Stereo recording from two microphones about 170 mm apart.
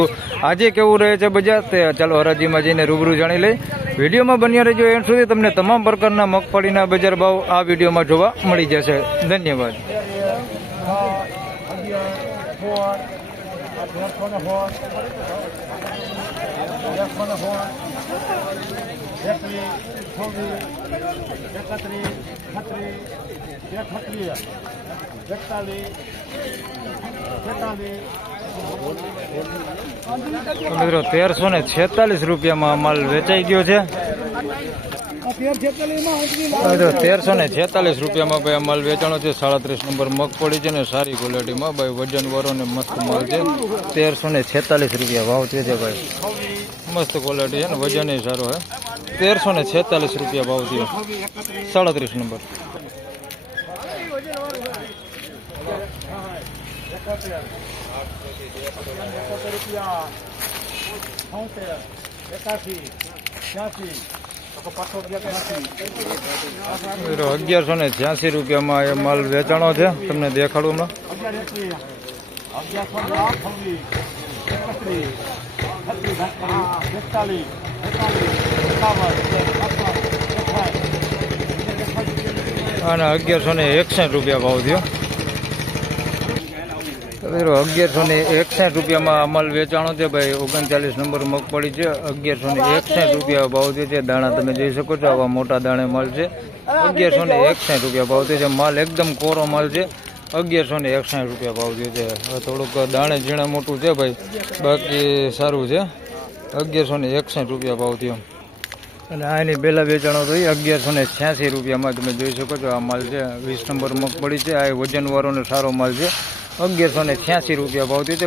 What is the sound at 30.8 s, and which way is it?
Speech, centre (ahead or behind).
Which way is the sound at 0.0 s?
5° right (ahead or behind).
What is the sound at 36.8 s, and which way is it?
Speech, 20° right (ahead or behind).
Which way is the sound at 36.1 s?
30° right (ahead or behind).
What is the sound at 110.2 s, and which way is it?
Speech, 20° right (ahead or behind).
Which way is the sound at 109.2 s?
10° right (ahead or behind).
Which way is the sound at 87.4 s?
20° right (ahead or behind).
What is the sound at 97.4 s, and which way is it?
Speech, 5° right (ahead or behind).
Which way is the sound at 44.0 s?
10° right (ahead or behind).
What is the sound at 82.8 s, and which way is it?
Speech, 5° right (ahead or behind).